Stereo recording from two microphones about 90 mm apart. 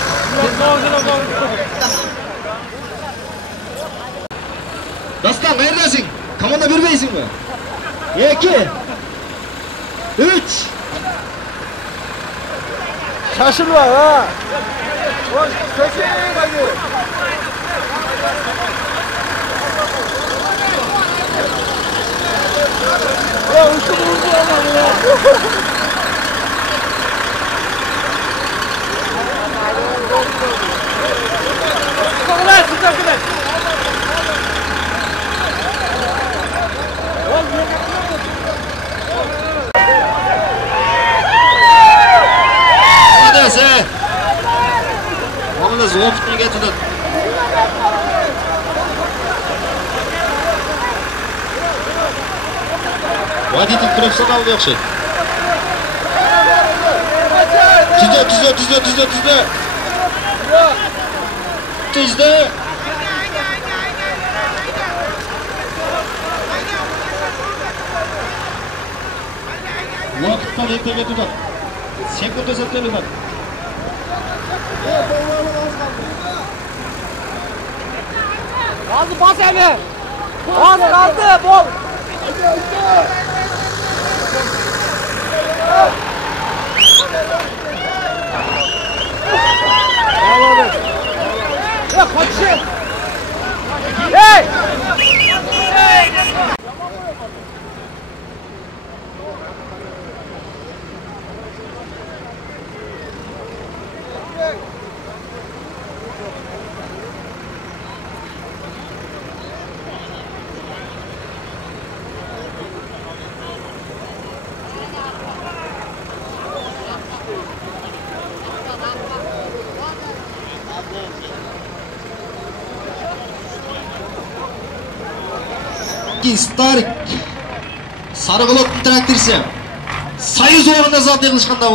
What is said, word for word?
Dastan qayerdasing? Komanda bermaysingmi? ikki uch Şaşırma ha. Boş seçin hadi. Ya uçtu vurdu ama ya. Kolay sıkar kadar. Hadi Onu da zoptunu getirdin. Vadiyetlik profesyonel yok şey. Tüzde, tüzde, tüzde, tüzde, tüzde. Tüzde. Vakıttan ertege tutar. Sekunda septen tutar. Kaldı bas evi. Bas kaldı bol. Ya kaçın. Hey. Старик Sarıgılıp traktirse Sayız oyunda zaten kılışkanda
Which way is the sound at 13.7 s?
40° left (ahead or behind).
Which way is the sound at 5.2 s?
45° right (ahead or behind).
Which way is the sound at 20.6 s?
70° left (ahead or behind).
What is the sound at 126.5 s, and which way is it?
Speech, 55° left (ahead or behind).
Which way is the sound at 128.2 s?
60° left (ahead or behind).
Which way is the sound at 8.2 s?
50° right (ahead or behind).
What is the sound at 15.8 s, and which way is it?
Speech, 15° left (ahead or behind).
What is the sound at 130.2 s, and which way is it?
A man's voice, 65° left (ahead or behind).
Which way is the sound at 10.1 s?
50° right (ahead or behind).